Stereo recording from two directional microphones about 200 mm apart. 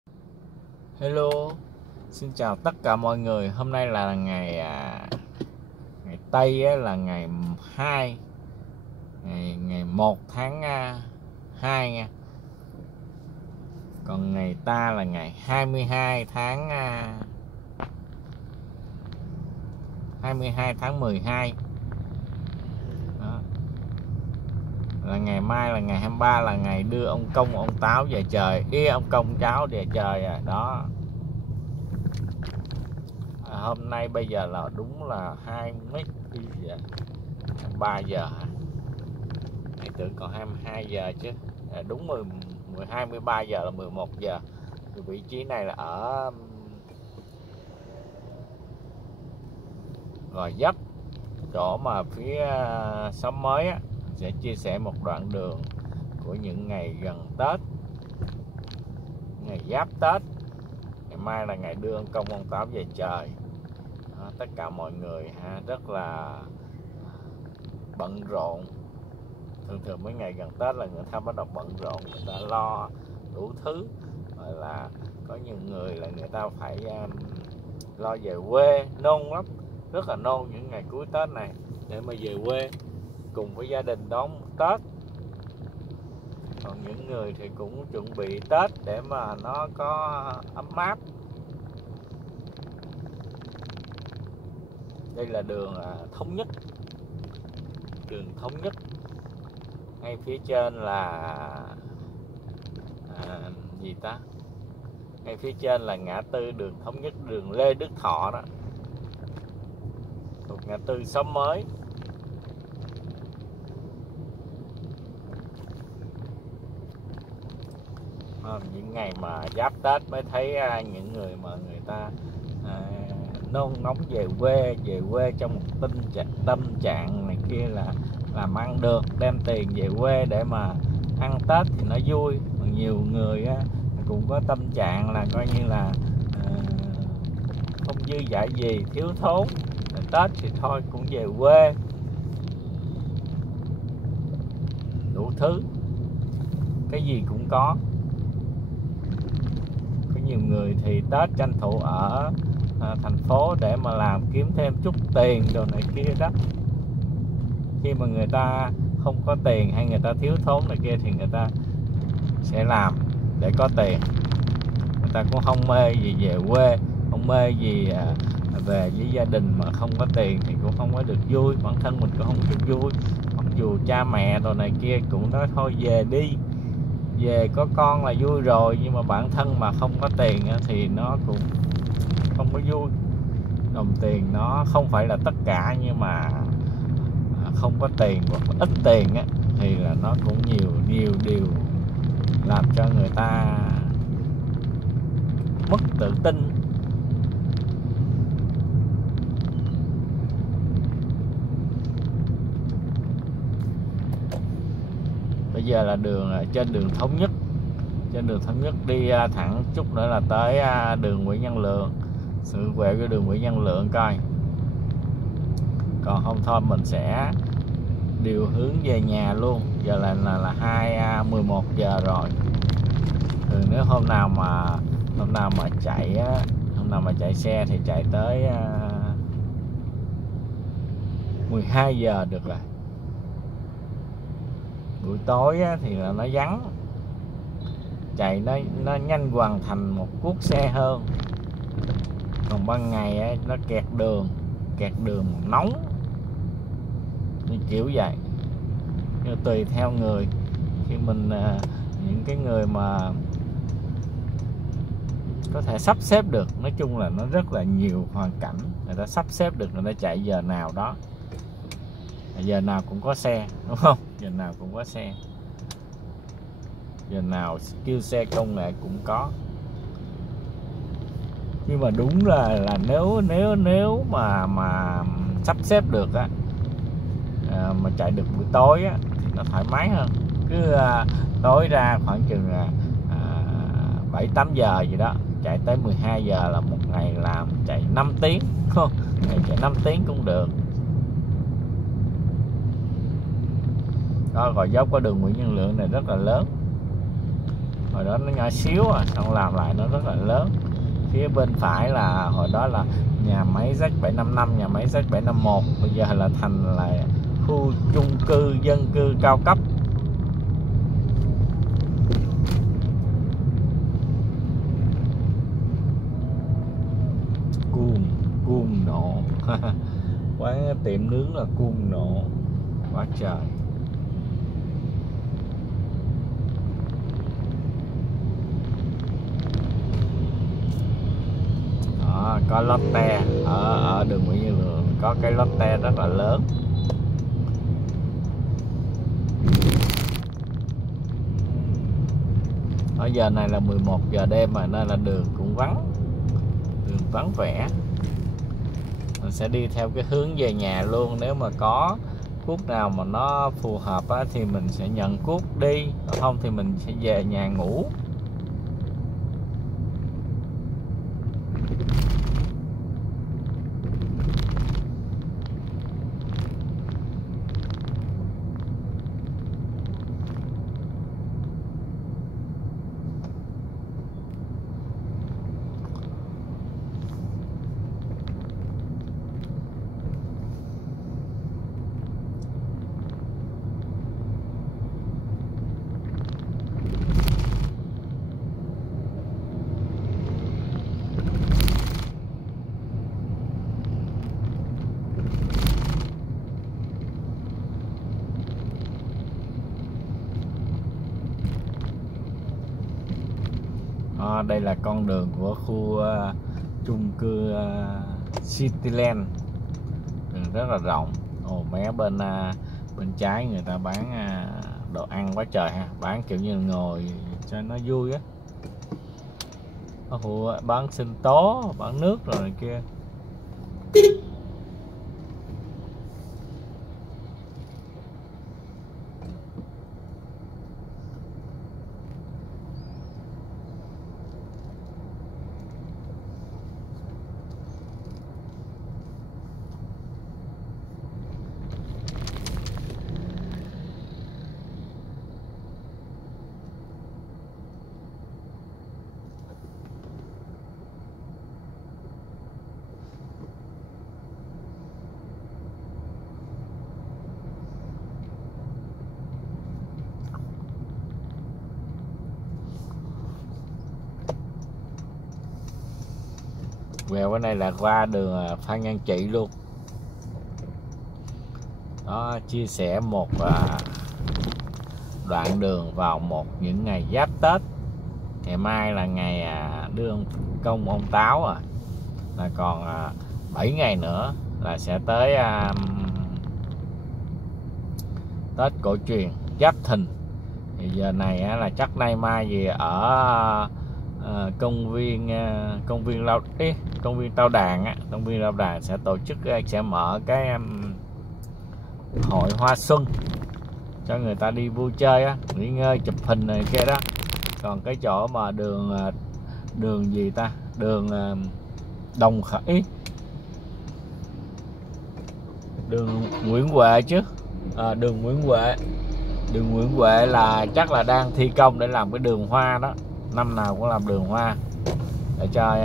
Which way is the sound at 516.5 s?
10° right (ahead or behind).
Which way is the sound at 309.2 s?
10° right (ahead or behind).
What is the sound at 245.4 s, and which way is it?
Speech, 5° right (ahead or behind).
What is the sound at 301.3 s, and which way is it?
Speech, 10° right (ahead or behind).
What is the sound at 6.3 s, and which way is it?
Speech, 10° right (ahead or behind).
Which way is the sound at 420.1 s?
10° right (ahead or behind).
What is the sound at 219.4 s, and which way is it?
Speech, 10° right (ahead or behind).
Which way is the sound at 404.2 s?
10° right (ahead or behind).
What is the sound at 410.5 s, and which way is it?
Speech, 10° right (ahead or behind).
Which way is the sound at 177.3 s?
10° right (ahead or behind).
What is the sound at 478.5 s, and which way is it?
Speech, 10° right (ahead or behind).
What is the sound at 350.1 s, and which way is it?
Speech, 20° left (ahead or behind).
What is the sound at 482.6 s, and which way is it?
Speech, 5° right (ahead or behind).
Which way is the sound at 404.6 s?
10° right (ahead or behind).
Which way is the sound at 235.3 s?
5° right (ahead or behind).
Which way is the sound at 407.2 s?
10° right (ahead or behind).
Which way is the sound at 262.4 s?
10° right (ahead or behind).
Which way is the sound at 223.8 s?
10° right (ahead or behind).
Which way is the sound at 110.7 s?
10° right (ahead or behind).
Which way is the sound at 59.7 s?
10° right (ahead or behind).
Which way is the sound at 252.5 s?
10° right (ahead or behind).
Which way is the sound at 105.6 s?
10° right (ahead or behind).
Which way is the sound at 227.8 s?
10° right (ahead or behind).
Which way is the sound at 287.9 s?
10° right (ahead or behind).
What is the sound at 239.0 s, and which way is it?
A man's voice, 5° right (ahead or behind).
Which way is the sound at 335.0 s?
10° right (ahead or behind).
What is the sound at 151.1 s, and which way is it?
Speech, 15° right (ahead or behind).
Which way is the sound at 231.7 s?
10° right (ahead or behind).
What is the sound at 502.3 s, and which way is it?
Speech, 10° right (ahead or behind).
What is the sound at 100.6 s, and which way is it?
Speech, 5° right (ahead or behind).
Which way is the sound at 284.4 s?
10° right (ahead or behind).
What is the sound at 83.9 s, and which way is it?
Speech, 5° right (ahead or behind).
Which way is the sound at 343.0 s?
5° right (ahead or behind).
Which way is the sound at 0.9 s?
5° right (ahead or behind).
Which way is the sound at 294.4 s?
10° right (ahead or behind).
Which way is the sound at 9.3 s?
10° right (ahead or behind).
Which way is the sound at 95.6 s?
15° right (ahead or behind).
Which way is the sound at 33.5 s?
10° right (ahead or behind).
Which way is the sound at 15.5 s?
10° right (ahead or behind).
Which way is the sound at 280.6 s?
15° right (ahead or behind).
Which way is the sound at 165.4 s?
10° right (ahead or behind).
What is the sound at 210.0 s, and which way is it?
Speech, 10° right (ahead or behind).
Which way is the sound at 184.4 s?
10° right (ahead or behind).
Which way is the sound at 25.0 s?
5° right (ahead or behind).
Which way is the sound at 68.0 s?
10° right (ahead or behind).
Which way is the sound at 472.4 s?
5° right (ahead or behind).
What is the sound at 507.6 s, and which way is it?
Speech, 10° right (ahead or behind).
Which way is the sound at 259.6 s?
10° right (ahead or behind).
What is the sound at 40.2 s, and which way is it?
Speech, 5° right (ahead or behind).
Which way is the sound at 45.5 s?
10° right (ahead or behind).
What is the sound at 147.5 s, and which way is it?
Speech, 5° right (ahead or behind).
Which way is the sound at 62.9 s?
10° right (ahead or behind).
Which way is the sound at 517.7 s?
5° left (ahead or behind).